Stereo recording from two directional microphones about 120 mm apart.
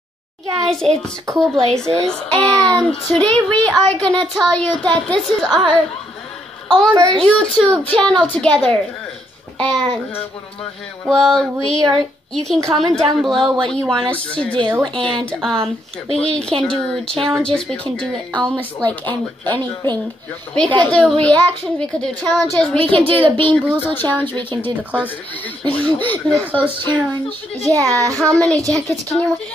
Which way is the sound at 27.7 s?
25° right (ahead or behind).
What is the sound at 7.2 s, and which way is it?
A woman's voice, 5° left (ahead or behind).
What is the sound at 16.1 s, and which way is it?
A child's voice, 10° left (ahead or behind).